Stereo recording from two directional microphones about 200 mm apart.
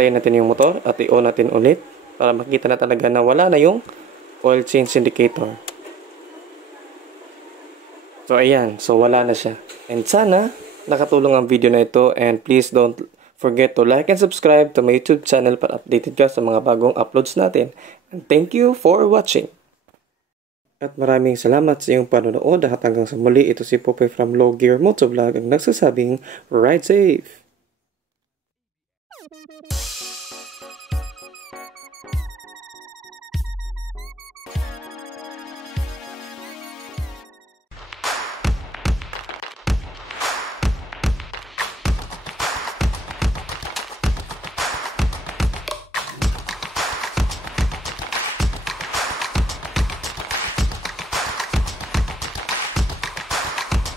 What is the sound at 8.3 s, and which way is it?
Speech, 50° right (ahead or behind).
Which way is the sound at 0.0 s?
40° right (ahead or behind).